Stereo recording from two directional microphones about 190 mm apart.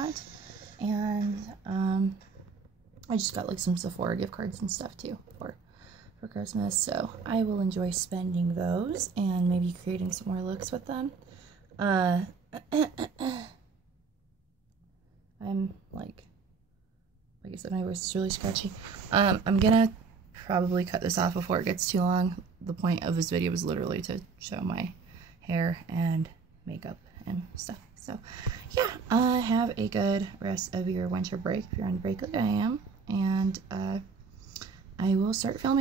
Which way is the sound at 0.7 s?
20° right (ahead or behind).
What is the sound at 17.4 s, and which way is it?
Speech, 25° right (ahead or behind).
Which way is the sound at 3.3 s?
25° right (ahead or behind).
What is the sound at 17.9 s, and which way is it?
Speech, 25° right (ahead or behind).